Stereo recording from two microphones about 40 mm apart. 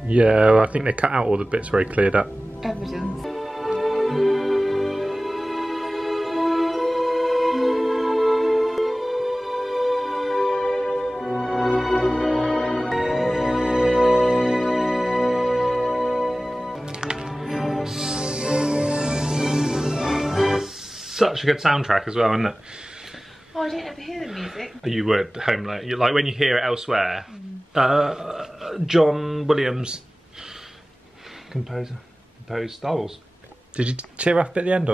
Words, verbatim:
Yeah, well, I think they cut out all the bits where he cleared up. Evidence. Such a good soundtrack as well, isn't it? Oh, I didn't ever hear the music. You were at home, like, you, like when you hear it elsewhere. Mm. Uh, John Williams, composer, composed Star Wars. Did you tear up at the end? Or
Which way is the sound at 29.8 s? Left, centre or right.
Centre.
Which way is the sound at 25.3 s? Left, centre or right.
Centre.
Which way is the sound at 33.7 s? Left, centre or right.
Right.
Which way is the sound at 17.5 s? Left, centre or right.
Centre.